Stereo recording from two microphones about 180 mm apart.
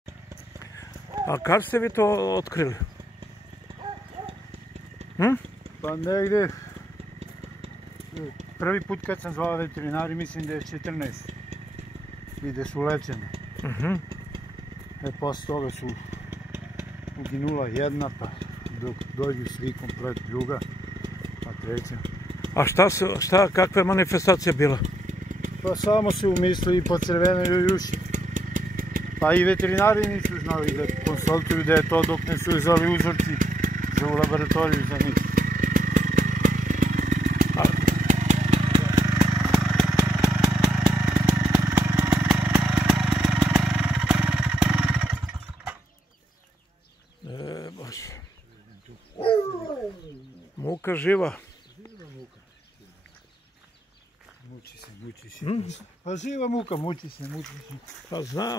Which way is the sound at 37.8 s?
40° right (ahead or behind).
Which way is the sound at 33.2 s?
45° right (ahead or behind).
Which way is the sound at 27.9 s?
45° right (ahead or behind).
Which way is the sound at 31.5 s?
10° left (ahead or behind).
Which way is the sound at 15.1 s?
25° left (ahead or behind).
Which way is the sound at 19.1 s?
20° left (ahead or behind).